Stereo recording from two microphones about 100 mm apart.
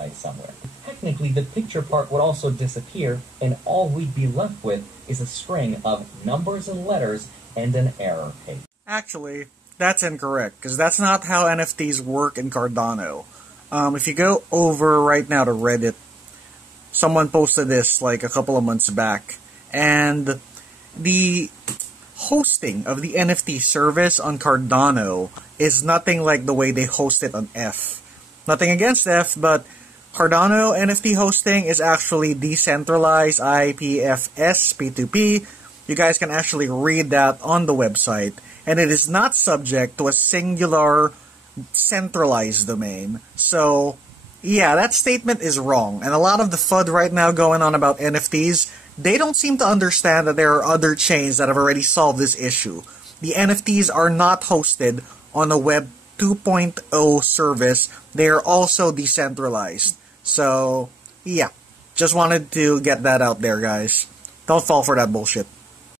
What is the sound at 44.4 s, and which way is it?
Speech, 15° right (ahead or behind).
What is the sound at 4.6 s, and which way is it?
Speech, 90° right.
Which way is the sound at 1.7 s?
65° right (ahead or behind).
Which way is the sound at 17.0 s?
20° right (ahead or behind).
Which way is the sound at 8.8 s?
20° right (ahead or behind).